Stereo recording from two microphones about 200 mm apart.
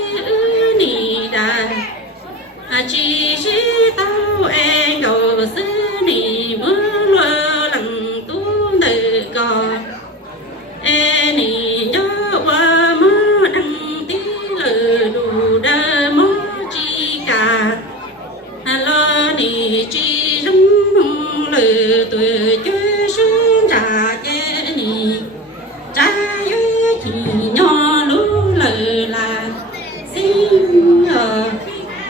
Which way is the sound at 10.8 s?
65° left (ahead or behind).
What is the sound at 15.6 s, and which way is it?
Music, 70° left (ahead or behind).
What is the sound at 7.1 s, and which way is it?
Singing, 70° left (ahead or behind).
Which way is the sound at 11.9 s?
70° left (ahead or behind).